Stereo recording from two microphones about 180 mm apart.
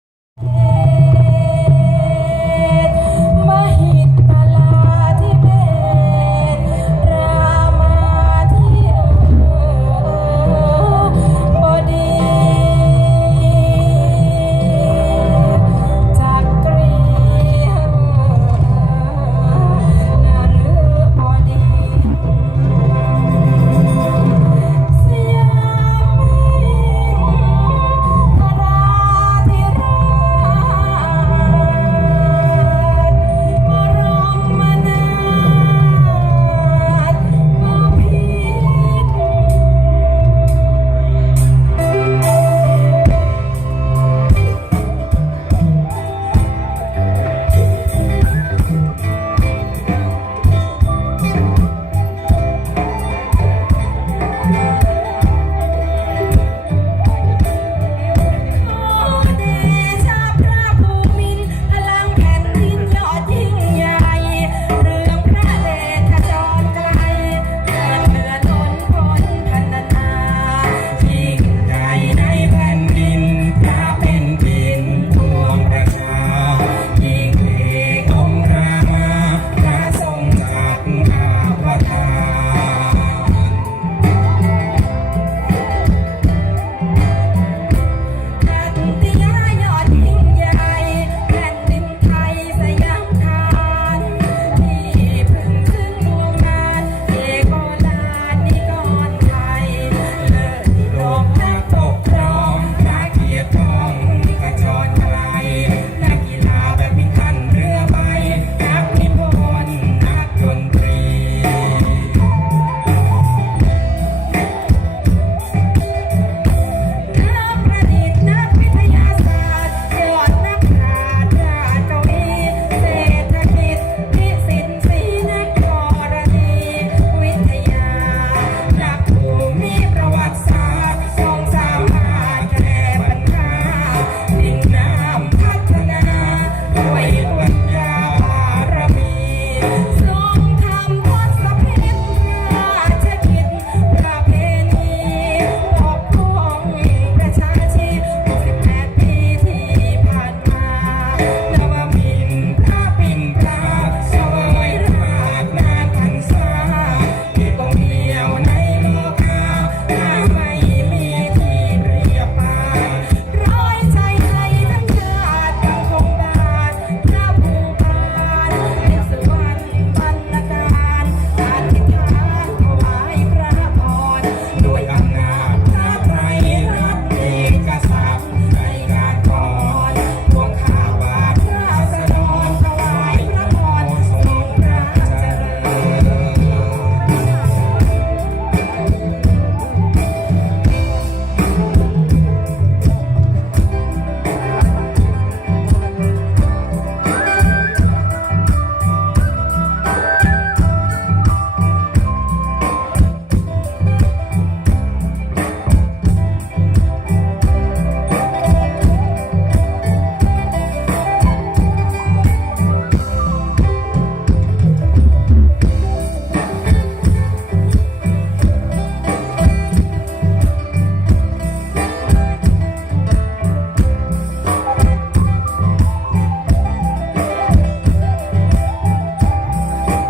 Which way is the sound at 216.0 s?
45° right (ahead or behind).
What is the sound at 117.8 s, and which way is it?
Music, 45° right (ahead or behind).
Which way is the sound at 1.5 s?
30° right (ahead or behind).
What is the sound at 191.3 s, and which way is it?
Music, 45° right (ahead or behind).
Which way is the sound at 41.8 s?
35° right (ahead or behind).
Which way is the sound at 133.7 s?
40° right (ahead or behind).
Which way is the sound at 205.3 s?
45° right (ahead or behind).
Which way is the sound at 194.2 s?
45° right (ahead or behind).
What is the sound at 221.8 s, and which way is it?
Music, 45° right (ahead or behind).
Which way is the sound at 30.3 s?
35° right (ahead or behind).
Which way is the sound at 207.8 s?
45° right (ahead or behind).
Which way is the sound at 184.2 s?
45° right (ahead or behind).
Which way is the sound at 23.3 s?
30° right (ahead or behind).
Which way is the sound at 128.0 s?
40° right (ahead or behind).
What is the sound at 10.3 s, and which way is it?
Music, 30° right (ahead or behind).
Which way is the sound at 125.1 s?
40° right (ahead or behind).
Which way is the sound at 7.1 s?
30° right (ahead or behind).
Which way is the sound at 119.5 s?
40° right (ahead or behind).